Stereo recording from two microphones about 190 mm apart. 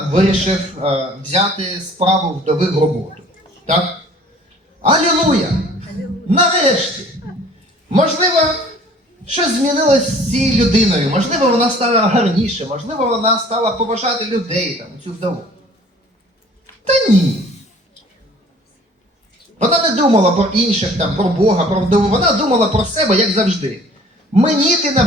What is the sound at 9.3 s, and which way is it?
Speech, 35° right (ahead or behind).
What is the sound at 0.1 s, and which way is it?
Speech, 40° right (ahead or behind).